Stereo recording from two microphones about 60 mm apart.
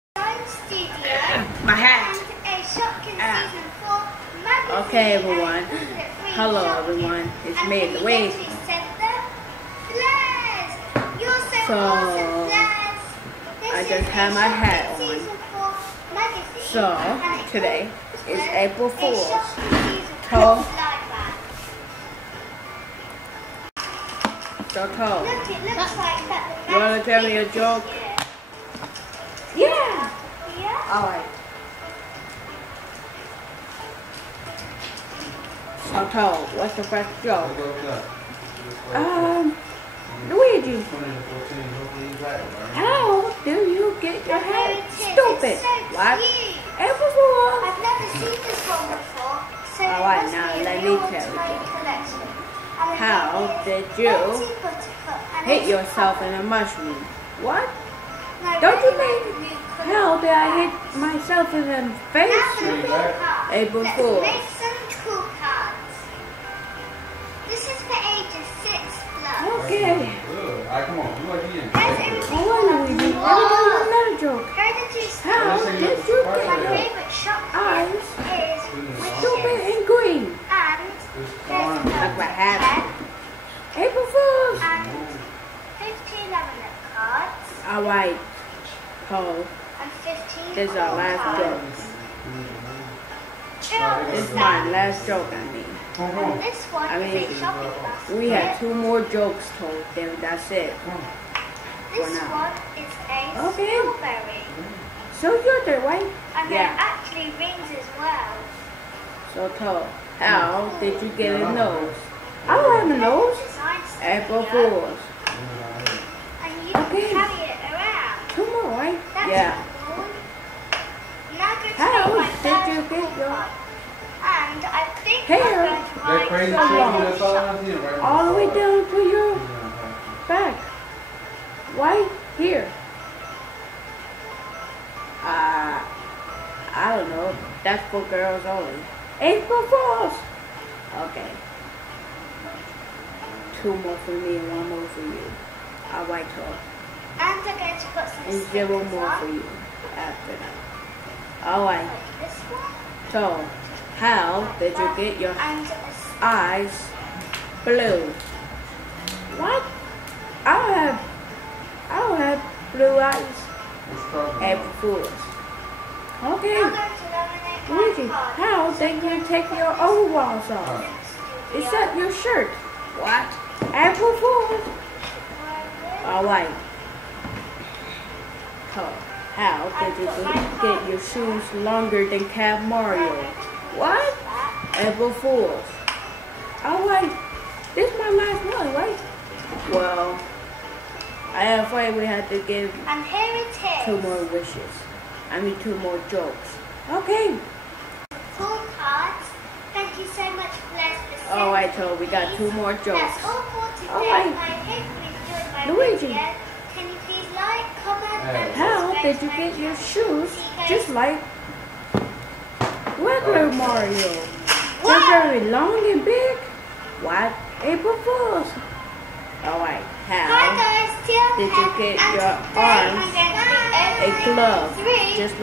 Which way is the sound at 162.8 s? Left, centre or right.
Left.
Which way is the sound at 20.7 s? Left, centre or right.
Right.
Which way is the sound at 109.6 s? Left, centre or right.
Left.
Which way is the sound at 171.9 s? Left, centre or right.
Left.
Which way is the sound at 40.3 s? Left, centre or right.
Left.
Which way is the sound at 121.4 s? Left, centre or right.
Right.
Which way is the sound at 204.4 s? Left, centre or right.
Right.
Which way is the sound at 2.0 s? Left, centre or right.
Right.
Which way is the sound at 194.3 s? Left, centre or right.
Left.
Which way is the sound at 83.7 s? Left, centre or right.
Left.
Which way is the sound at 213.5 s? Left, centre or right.
Right.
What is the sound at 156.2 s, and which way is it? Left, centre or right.
Speech, left.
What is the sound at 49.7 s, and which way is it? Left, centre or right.
Music, right.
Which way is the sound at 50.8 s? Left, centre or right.
Right.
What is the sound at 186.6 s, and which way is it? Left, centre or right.
Speech, left.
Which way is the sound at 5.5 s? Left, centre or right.
Left.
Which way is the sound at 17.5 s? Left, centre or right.
Left.